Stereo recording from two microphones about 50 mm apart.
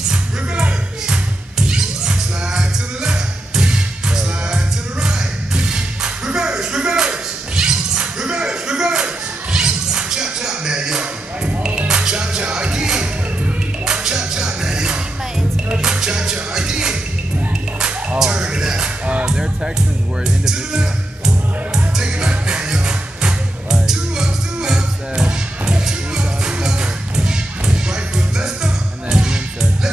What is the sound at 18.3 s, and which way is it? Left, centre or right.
Music, centre.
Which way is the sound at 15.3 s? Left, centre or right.
Centre.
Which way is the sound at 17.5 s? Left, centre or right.
Centre.